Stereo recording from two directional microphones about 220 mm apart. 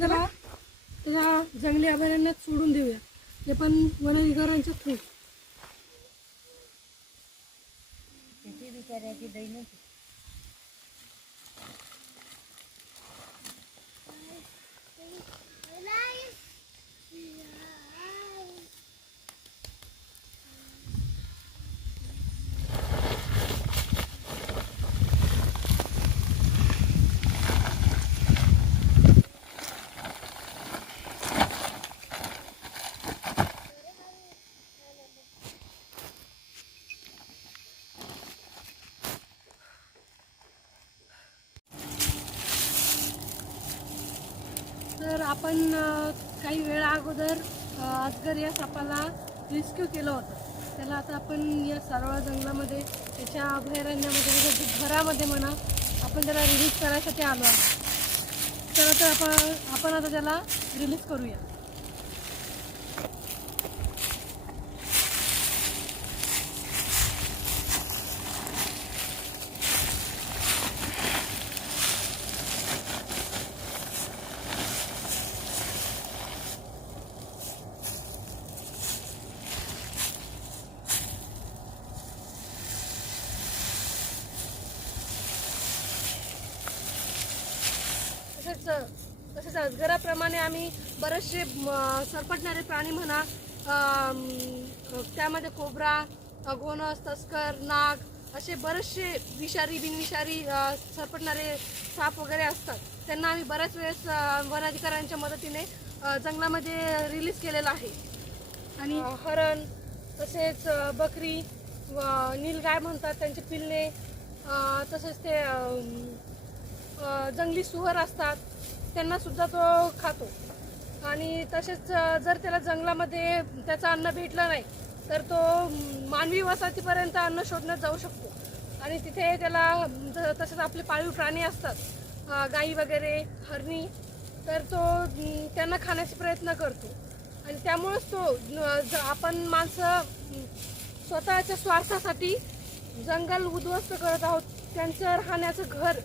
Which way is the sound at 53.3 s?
Centre (ahead or behind).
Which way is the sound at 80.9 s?
5° left (ahead or behind).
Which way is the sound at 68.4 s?
Centre (ahead or behind).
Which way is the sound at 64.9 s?
Centre (ahead or behind).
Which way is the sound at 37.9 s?
20° left (ahead or behind).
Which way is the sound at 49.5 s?
Centre (ahead or behind).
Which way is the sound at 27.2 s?
5° left (ahead or behind).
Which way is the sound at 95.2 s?
Centre (ahead or behind).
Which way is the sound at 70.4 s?
Centre (ahead or behind).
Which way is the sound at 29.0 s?
Centre (ahead or behind).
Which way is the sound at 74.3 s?
Centre (ahead or behind).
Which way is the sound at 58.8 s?
Centre (ahead or behind).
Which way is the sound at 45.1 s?
Centre (ahead or behind).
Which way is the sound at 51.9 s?
Centre (ahead or behind).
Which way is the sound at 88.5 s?
Centre (ahead or behind).